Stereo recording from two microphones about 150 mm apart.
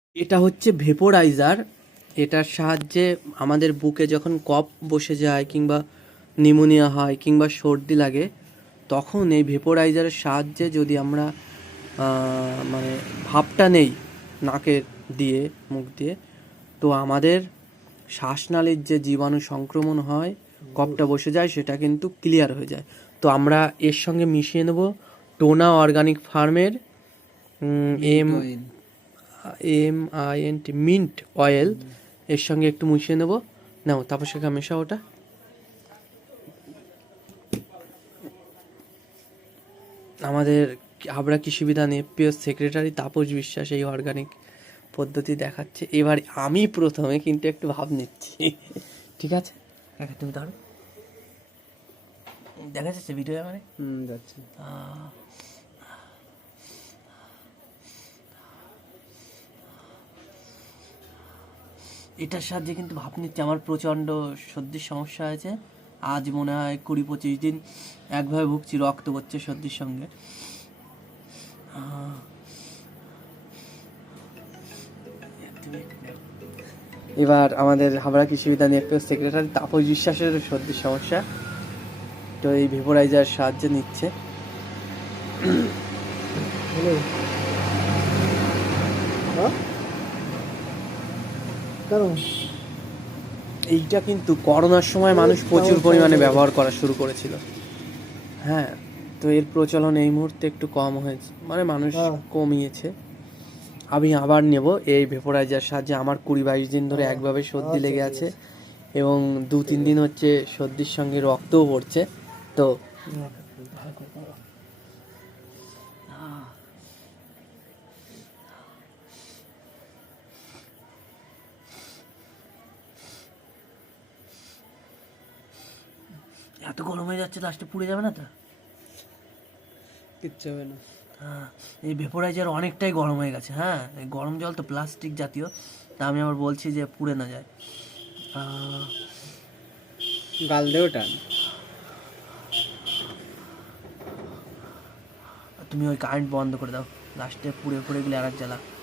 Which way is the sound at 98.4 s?
20° left (ahead or behind).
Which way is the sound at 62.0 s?
Centre (ahead or behind).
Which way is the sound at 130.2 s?
40° left (ahead or behind).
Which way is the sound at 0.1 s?
10° left (ahead or behind).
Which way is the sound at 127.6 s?
10° left (ahead or behind).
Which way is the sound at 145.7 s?
Centre (ahead or behind).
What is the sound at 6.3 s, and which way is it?
A man's voice, 10° left (ahead or behind).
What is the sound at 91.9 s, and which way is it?
Speech, 10° left (ahead or behind).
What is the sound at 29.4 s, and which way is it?
Speech, centre (ahead or behind).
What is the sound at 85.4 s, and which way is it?
Speech, 25° left (ahead or behind).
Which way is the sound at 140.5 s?
35° left (ahead or behind).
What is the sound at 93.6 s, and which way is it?
Speech, 15° left (ahead or behind).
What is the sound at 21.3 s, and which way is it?
Speech, 15° left (ahead or behind).